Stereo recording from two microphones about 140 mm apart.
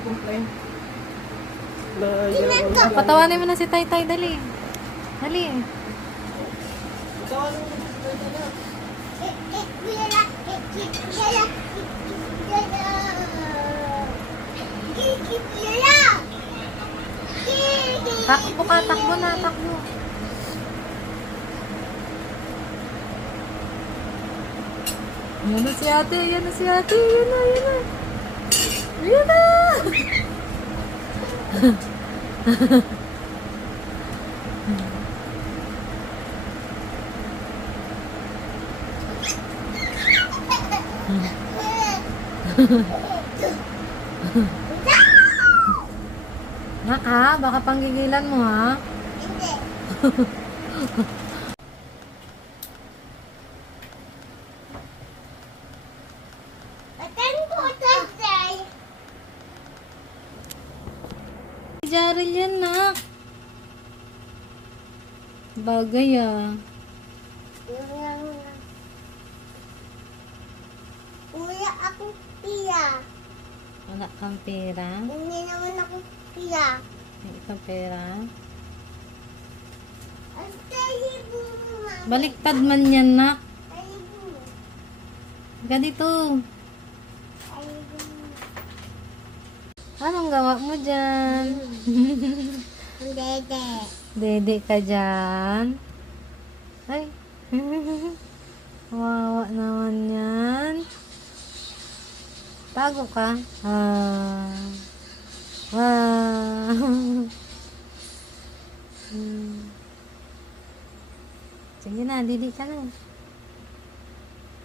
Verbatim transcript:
Complain. Ah, patawanin mo na si Taytay, dali. Dali. Patawanin mo na si Taytay. Takbo ka, takbo na, takbo. Yan na si ate, yan na si ate, yan na, yan na. Yan na! Naka, baka panggigilan mo ha? Hindi. Jaril yan na. Bagay ah. Kuya akong pira. Wala kang pera? Hindi naman akong pira. Hindi kang pera? Baliktad man yan na. Ganito. Anong gawa mo dyan? Dede. Dede ka dyan? Ay. Wawa naman yan. Tago ka? Ah. Ah. Hmm. Sige na, didi ka na.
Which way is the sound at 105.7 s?
20° right (ahead or behind).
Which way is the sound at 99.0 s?
15° right (ahead or behind).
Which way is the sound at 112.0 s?
25° right (ahead or behind).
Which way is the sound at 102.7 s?
20° right (ahead or behind).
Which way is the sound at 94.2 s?
15° right (ahead or behind).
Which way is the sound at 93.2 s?
5° right (ahead or behind).